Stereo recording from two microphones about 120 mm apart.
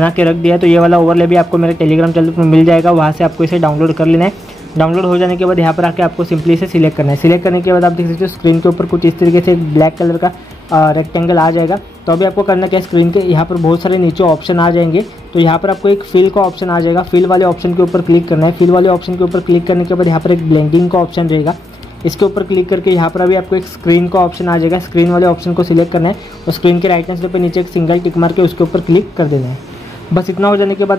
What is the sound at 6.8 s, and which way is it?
Speech, 20° left (ahead or behind).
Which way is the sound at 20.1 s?
45° left (ahead or behind).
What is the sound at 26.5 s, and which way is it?
Speech, 45° left (ahead or behind).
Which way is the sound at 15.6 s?
40° left (ahead or behind).